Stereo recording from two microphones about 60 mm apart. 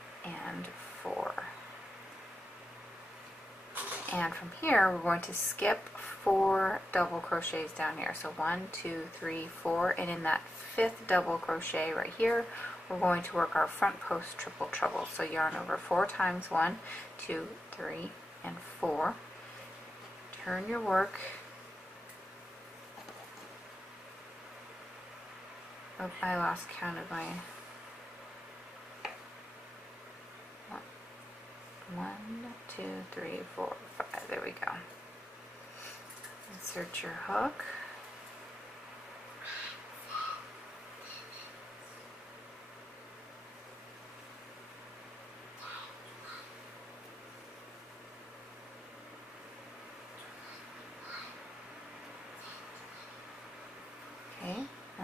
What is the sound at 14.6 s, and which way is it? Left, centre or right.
Speech, left.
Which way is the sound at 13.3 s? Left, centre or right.
Centre.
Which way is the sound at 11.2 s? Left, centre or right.
Centre.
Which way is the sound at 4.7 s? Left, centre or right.
Centre.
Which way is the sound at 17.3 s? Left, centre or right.
Left.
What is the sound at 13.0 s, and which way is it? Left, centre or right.
Speech, left.